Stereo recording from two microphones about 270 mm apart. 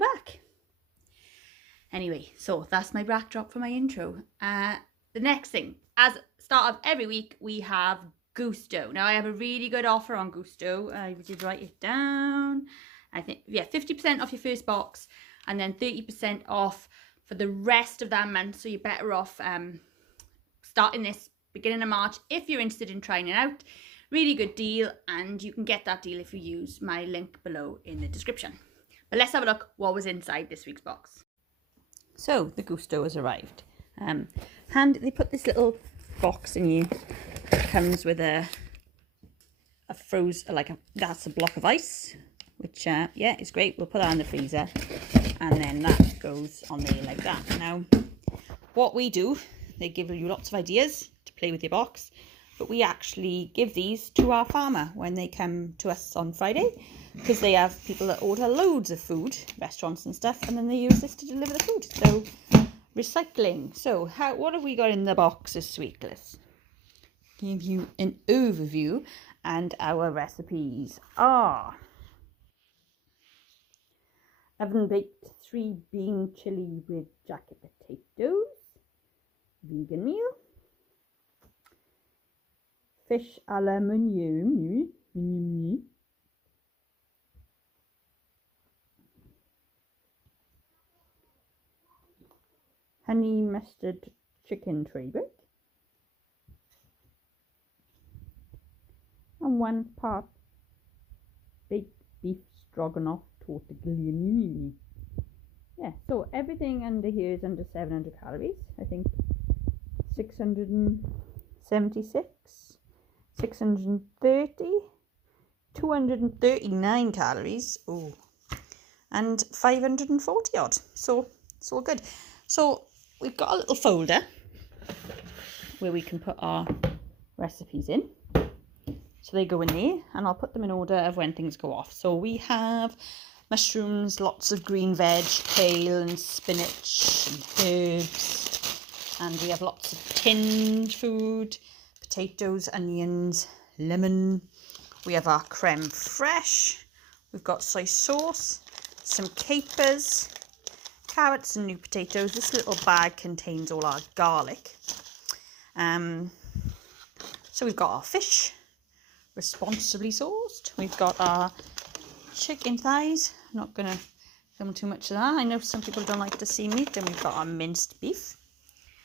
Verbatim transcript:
back. Anyway, so that's my backdrop for my intro. Uh, the next thing, as start of every week, we have Gousto. Now I have a really good offer on Gousto. I did write it down. I think, yeah, fifty percent off your first box and then thirty percent off for the rest of that month. So you're better off um, starting this beginning of March if you're interested in trying it out. Really good deal, and you can get that deal if you use my link below in the description. But let's have a look what was inside this week's box. So the Gousto has arrived. Um, and they put this little box in you. It comes with a a froze like a that's a block of ice, which uh, yeah, is great. We'll put that in the freezer, and then that goes on there like that. Now, what we do, they give you lots of ideas to play with your box. But we actually give these to our farmer when they come to us on Friday, because they have people that order loads of food, restaurants and stuff, and then they use this to deliver the food. So recycling. So how what have we got in the box this week? Let's give you an overview, and our recipes are oven baked three bean chili with jacket potatoes, vegan meal. Fish à la meunier, honey mustard chicken tray bake, and one part baked beef stroganoff tortiglioni. Yeah, so everything under here is under seven hundred calories. I think six hundred seventy-six. six hundred thirty, two hundred thirty-nine calories, oh, and five hundred forty odd. So it's all good. So we've got a little folder where we can put our recipes in. So they go in there, and I'll put them in order of when things go off. So we have mushrooms, lots of green veg, kale and spinach and herbs, and we have lots of tinned food. Potatoes, onions, lemon. We have our creme fraiche. We've got soy sauce, some capers, carrots and new potatoes. This little bag contains all our garlic. Um, so we've got our fish, responsibly sourced. We've got our chicken thighs. I'm not going to film too much of that. I know some people don't like to see meat. And we've got our minced beef.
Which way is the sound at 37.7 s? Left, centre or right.
Centre.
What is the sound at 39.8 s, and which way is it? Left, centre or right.
Speech, centre.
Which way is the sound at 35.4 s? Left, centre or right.
Centre.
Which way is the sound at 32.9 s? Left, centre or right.
Centre.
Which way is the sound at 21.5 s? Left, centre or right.
Centre.